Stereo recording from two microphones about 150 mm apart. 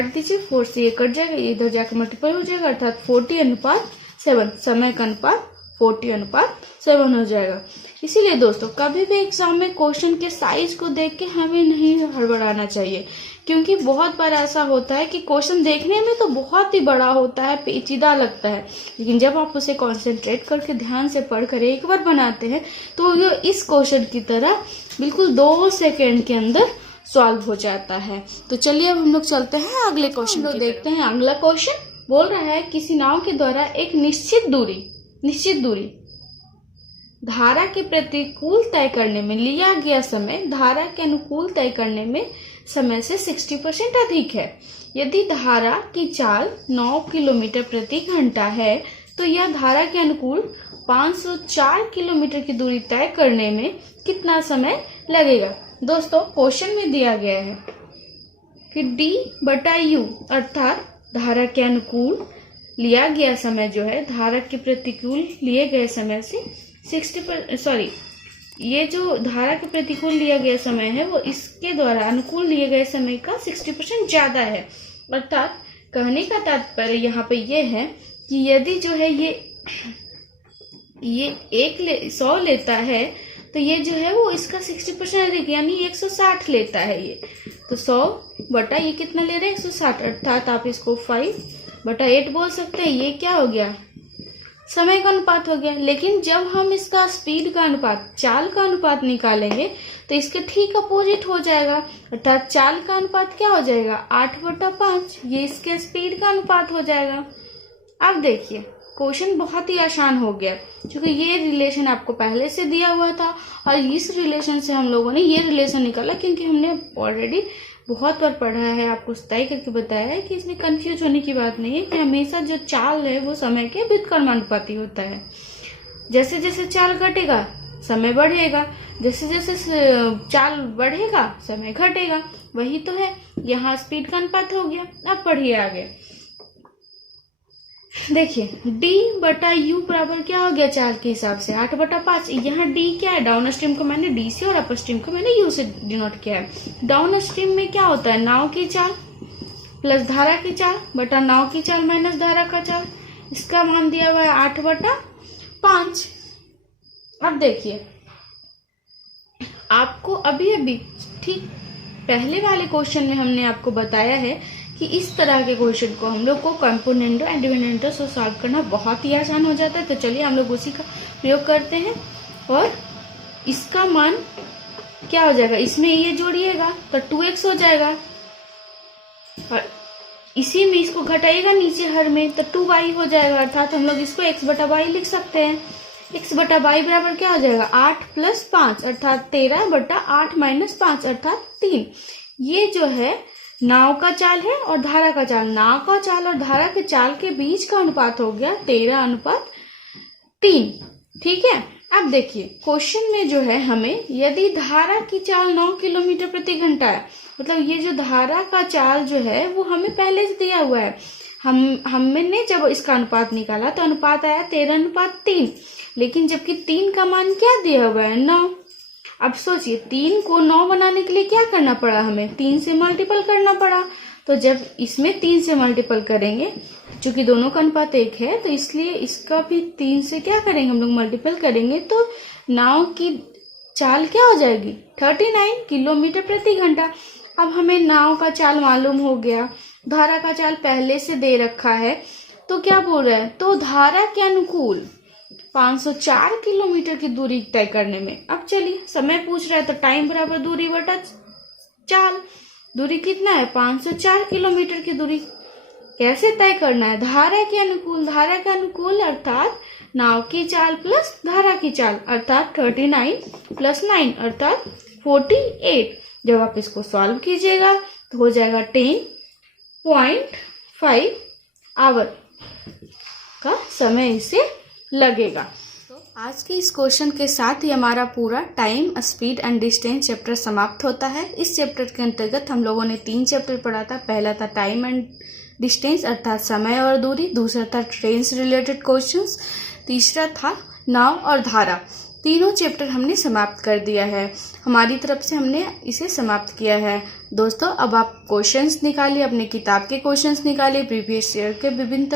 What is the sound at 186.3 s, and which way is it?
A woman's voice, 45° left (ahead or behind).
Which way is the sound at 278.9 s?
15° left (ahead or behind).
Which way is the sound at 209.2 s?
40° left (ahead or behind).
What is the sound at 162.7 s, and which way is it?
Speech, 50° left (ahead or behind).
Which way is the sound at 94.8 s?
45° left (ahead or behind).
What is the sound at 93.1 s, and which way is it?
A woman's voice, 45° left (ahead or behind).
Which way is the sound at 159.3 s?
45° left (ahead or behind).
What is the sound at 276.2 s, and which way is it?
A woman's voice, 15° left (ahead or behind).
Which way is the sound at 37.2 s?
40° left (ahead or behind).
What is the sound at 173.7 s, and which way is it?
Speech, 40° left (ahead or behind).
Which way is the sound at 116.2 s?
45° left (ahead or behind).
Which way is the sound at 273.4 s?
40° left (ahead or behind).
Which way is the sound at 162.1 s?
40° left (ahead or behind).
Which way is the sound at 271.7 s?
40° left (ahead or behind).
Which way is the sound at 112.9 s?
50° left (ahead or behind).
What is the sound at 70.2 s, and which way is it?
A woman's voice, 50° left (ahead or behind).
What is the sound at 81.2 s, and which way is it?
A woman's voice, 50° left (ahead or behind).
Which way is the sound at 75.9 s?
50° left (ahead or behind).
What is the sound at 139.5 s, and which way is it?
A woman's voice, 45° left (ahead or behind).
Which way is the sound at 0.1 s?
40° left (ahead or behind).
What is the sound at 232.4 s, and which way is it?
A woman's voice, 45° left (ahead or behind).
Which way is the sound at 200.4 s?
45° left (ahead or behind).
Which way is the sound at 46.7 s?
45° left (ahead or behind).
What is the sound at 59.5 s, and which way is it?
A woman's voice, 45° left (ahead or behind).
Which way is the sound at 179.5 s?
45° left (ahead or behind).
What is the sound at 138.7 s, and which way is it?
Speech, 45° left (ahead or behind).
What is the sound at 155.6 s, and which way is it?
A woman's voice, 25° left (ahead or behind).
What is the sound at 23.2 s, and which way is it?
A woman's voice, 40° left (ahead or behind).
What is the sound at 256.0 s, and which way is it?
A woman's voice, 40° left (ahead or behind).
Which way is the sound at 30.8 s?
35° left (ahead or behind).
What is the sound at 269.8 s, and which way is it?
A woman's voice, 55° left (ahead or behind).